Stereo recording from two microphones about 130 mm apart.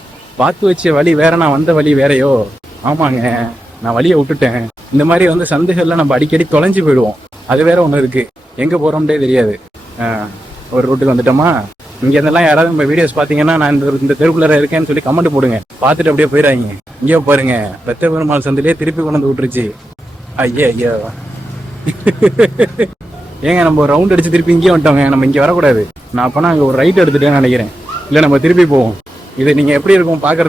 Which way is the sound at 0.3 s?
5° right (ahead or behind).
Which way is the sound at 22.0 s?
10° right (ahead or behind).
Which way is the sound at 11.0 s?
15° right (ahead or behind).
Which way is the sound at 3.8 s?
Centre (ahead or behind).